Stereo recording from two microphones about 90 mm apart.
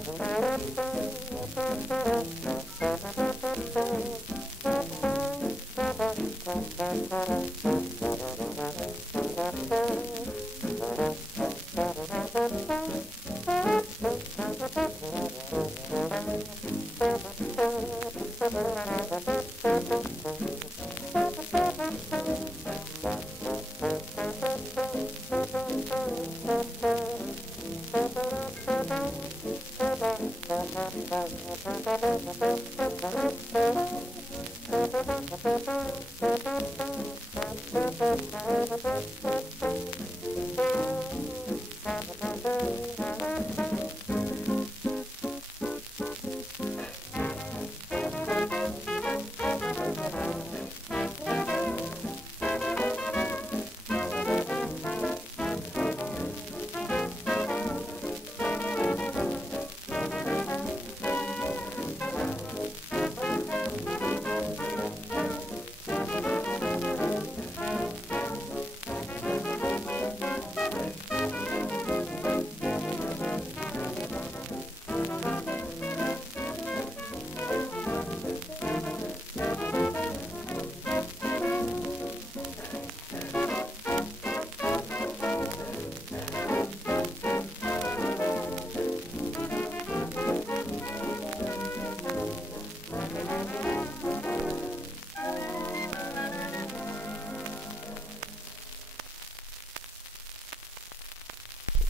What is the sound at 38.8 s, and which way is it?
Music, 20° left (ahead or behind).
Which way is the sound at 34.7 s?
10° left (ahead or behind).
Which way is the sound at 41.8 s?
10° left (ahead or behind).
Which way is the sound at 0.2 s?
10° left (ahead or behind).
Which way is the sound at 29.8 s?
15° left (ahead or behind).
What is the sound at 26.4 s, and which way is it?
Brass instrument, 5° left (ahead or behind).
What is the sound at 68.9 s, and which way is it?
Music, 15° left (ahead or behind).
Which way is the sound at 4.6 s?
10° left (ahead or behind).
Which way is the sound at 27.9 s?
15° left (ahead or behind).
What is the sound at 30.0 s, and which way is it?
Brass instrument, 10° left (ahead or behind).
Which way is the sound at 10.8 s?
5° left (ahead or behind).